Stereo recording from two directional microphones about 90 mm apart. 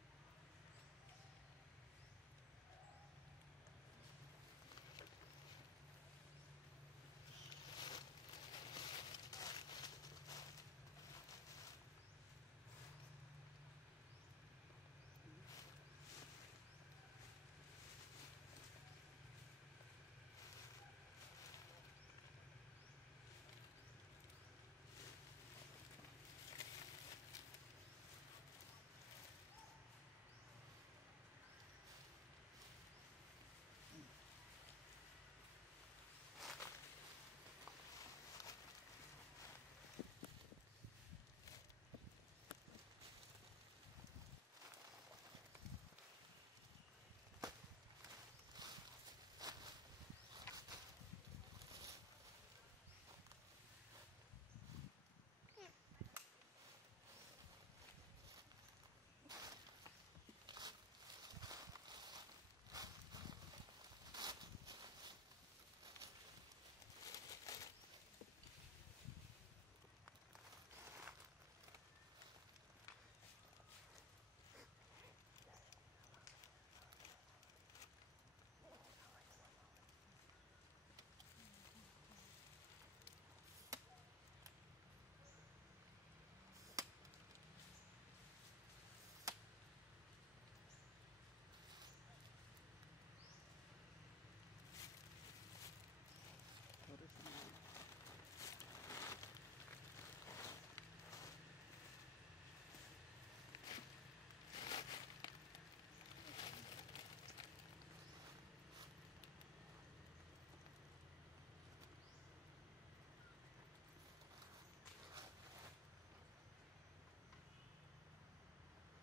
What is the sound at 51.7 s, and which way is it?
Boat, 40° right (ahead or behind).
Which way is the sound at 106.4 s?
55° left (ahead or behind).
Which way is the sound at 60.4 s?
55° right (ahead or behind).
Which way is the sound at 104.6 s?
55° left (ahead or behind).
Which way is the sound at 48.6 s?
50° right (ahead or behind).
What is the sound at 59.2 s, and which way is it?
Walk, 40° right (ahead or behind).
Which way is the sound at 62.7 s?
45° right (ahead or behind).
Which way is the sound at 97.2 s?
30° left (ahead or behind).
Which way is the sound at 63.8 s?
50° right (ahead or behind).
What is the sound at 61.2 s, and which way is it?
Horse, 45° right (ahead or behind).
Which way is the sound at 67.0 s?
40° left (ahead or behind).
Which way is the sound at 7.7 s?
55° left (ahead or behind).